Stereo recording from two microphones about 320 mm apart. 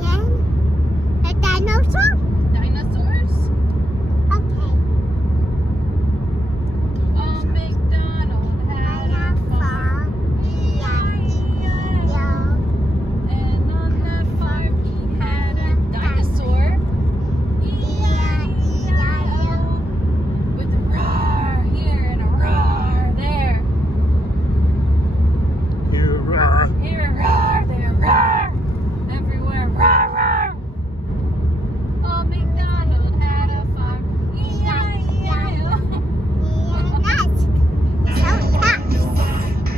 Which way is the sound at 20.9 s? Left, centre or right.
Right.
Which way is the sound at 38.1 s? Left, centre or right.
Right.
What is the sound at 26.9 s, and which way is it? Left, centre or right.
Vehicle, right.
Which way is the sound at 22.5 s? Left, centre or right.
Right.